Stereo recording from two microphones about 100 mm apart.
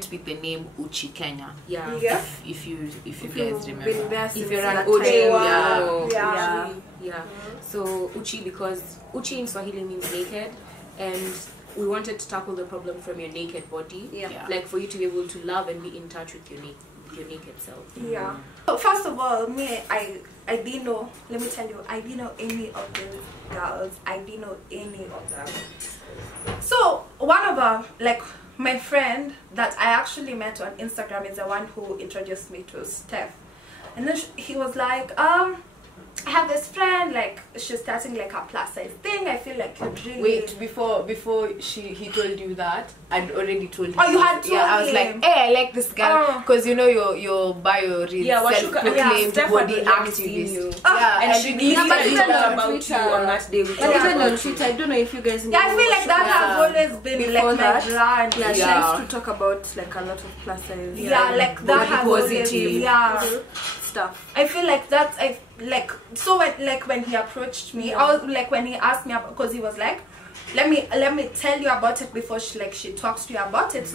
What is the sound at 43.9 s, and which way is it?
A woman's voice, 10° right (ahead or behind).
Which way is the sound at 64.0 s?
15° left (ahead or behind).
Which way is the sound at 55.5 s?
10° right (ahead or behind).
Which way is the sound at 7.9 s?
5° left (ahead or behind).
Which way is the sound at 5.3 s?
5° right (ahead or behind).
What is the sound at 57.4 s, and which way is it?
Speech, 15° left (ahead or behind).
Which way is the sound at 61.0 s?
10° right (ahead or behind).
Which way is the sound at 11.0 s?
Centre (ahead or behind).